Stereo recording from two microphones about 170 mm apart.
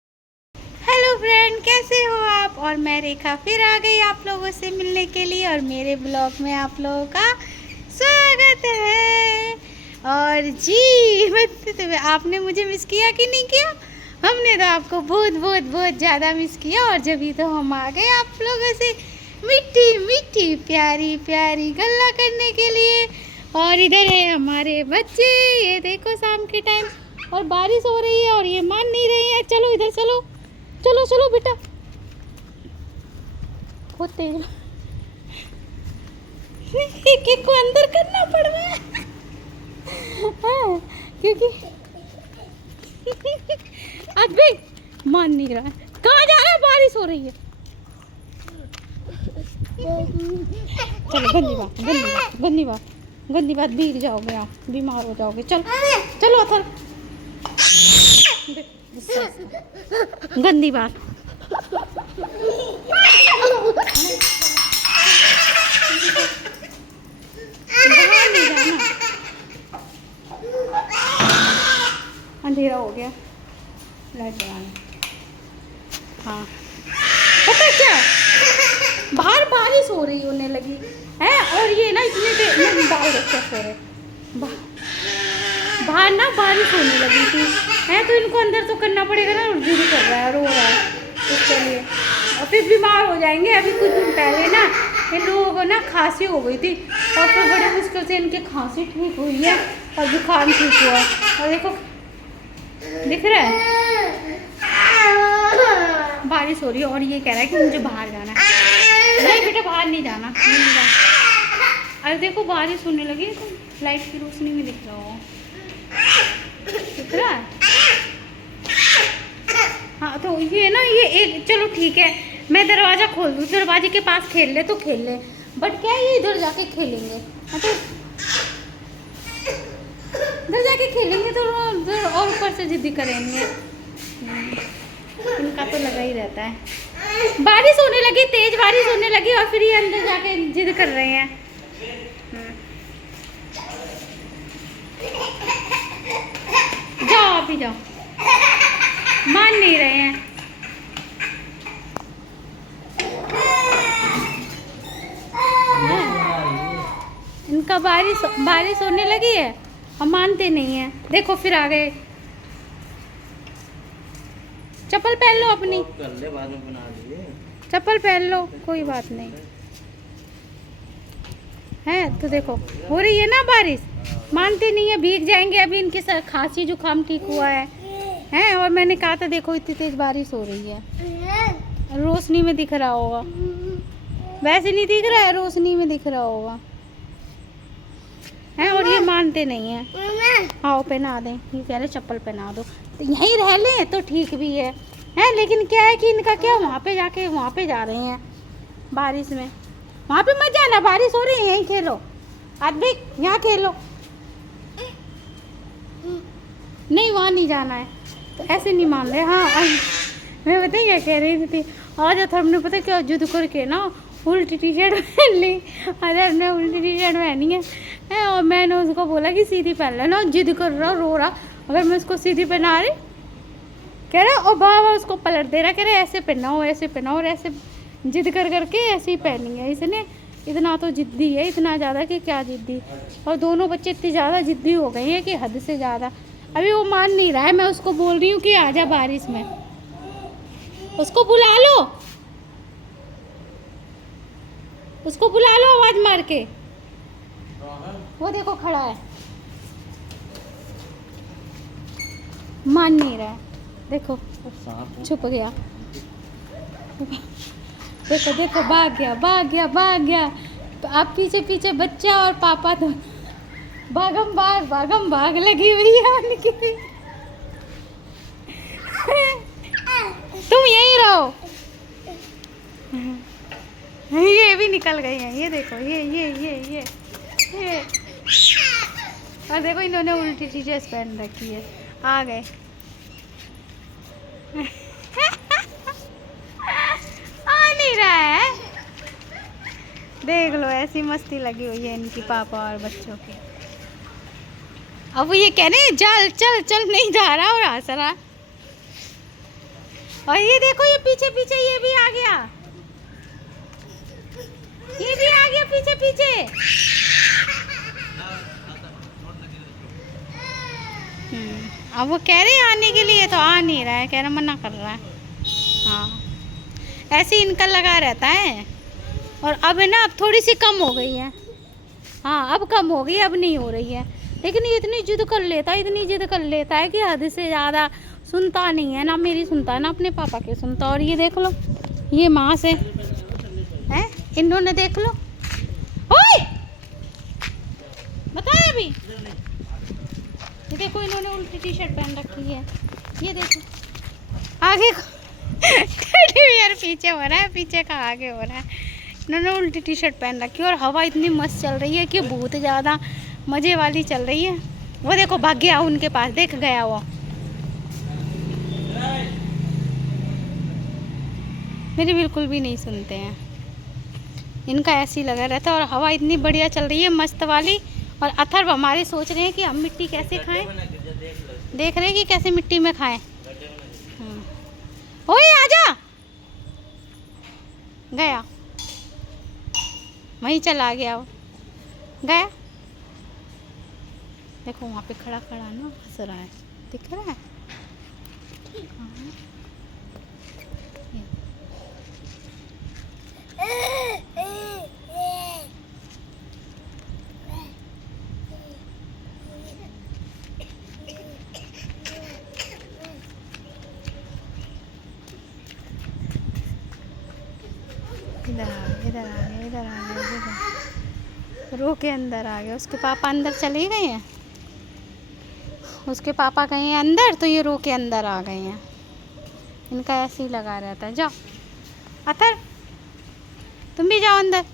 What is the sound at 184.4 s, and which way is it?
Speech, centre (ahead or behind).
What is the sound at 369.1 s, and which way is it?
Speech, 30° left (ahead or behind).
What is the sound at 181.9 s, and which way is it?
A child's voice, 10° left (ahead or behind).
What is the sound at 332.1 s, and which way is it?
Speech, 35° left (ahead or behind).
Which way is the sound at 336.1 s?
25° left (ahead or behind).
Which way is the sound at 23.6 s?
35° right (ahead or behind).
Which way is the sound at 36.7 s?
45° right (ahead or behind).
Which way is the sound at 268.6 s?
15° right (ahead or behind).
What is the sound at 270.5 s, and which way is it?
A child's voice, 15° right (ahead or behind).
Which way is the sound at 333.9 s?
15° left (ahead or behind).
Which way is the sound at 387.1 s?
20° left (ahead or behind).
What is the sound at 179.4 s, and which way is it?
Speech, 20° left (ahead or behind).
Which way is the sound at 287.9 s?
30° left (ahead or behind).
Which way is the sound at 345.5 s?
15° right (ahead or behind).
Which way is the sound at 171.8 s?
5° right (ahead or behind).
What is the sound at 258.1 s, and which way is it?
A woman's voice, 30° right (ahead or behind).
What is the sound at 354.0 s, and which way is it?
A woman's voice, 10° right (ahead or behind).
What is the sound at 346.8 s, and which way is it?
Speech, 20° right (ahead or behind).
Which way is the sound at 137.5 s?
5° right (ahead or behind).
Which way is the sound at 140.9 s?
10° right (ahead or behind).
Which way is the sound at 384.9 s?
35° left (ahead or behind).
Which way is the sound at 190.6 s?
10° right (ahead or behind).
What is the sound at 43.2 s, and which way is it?
Speech, 50° right (ahead or behind).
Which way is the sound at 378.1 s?
15° right (ahead or behind).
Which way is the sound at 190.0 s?
50° left (ahead or behind).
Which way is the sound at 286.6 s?
25° left (ahead or behind).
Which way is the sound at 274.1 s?
10° right (ahead or behind).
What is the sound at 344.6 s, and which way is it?
Speech, 20° right (ahead or behind).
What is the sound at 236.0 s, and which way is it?
A woman's voice, centre (ahead or behind).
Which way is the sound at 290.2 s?
10° left (ahead or behind).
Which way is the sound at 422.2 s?
15° left (ahead or behind).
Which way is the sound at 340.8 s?
40° left (ahead or behind).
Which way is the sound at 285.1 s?
10° left (ahead or behind).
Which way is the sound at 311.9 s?
15° right (ahead or behind).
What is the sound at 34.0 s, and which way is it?
Speech, 25° right (ahead or behind).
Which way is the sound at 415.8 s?
20° right (ahead or behind).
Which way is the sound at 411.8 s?
15° left (ahead or behind).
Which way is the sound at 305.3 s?
40° left (ahead or behind).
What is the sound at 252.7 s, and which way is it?
Speech, 15° right (ahead or behind).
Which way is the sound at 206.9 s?
30° right (ahead or behind).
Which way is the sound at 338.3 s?
35° left (ahead or behind).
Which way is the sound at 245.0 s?
45° right (ahead or behind).